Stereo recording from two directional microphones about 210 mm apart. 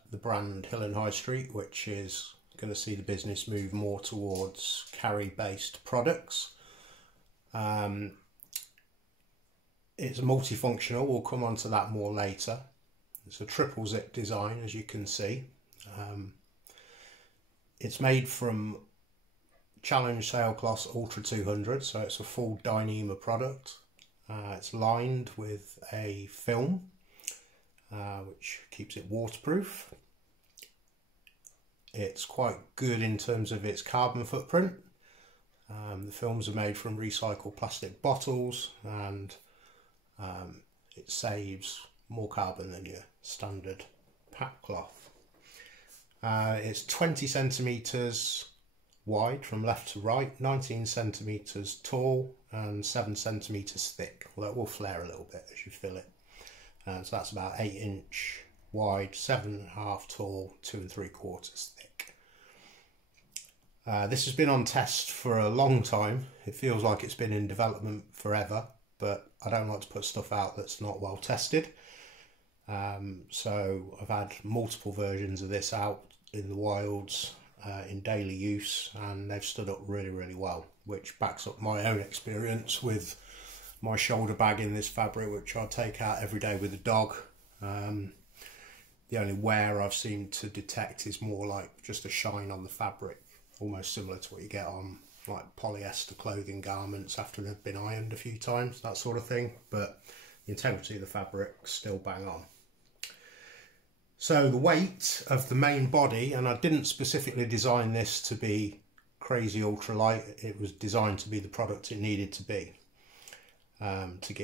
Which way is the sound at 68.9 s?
30° right (ahead or behind).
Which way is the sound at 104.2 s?
55° right (ahead or behind).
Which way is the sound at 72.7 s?
35° right (ahead or behind).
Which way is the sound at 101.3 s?
55° right (ahead or behind).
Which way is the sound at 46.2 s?
45° right (ahead or behind).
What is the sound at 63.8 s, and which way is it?
Speech, 40° right (ahead or behind).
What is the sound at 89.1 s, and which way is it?
Speech, 40° right (ahead or behind).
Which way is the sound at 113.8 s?
40° right (ahead or behind).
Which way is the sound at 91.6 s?
40° right (ahead or behind).